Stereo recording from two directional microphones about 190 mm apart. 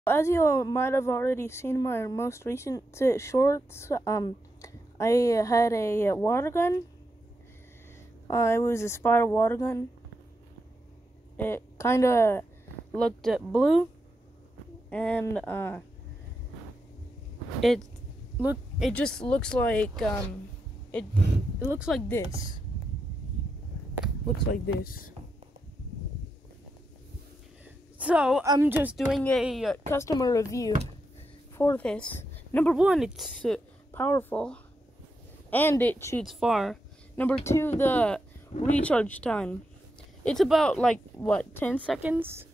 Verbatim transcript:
As you might have already seen my most recent shorts, um, I had a water gun. Uh, it was a spiral water gun. It kind of looked blue, and uh, it look. It just looks like um, it. It looks like this. Looks like this. So I'm just doing a uh, customer review for this. Number one, it's uh, powerful, and it shoots far. Number two, the recharge time. It's about like what, ten seconds?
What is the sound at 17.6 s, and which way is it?
Speech, centre (ahead or behind).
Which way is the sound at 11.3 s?
10° left (ahead or behind).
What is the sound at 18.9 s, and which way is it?
Speech, 5° left (ahead or behind).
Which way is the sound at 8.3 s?
15° left (ahead or behind).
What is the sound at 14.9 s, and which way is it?
A woman's voice, 5° left (ahead or behind).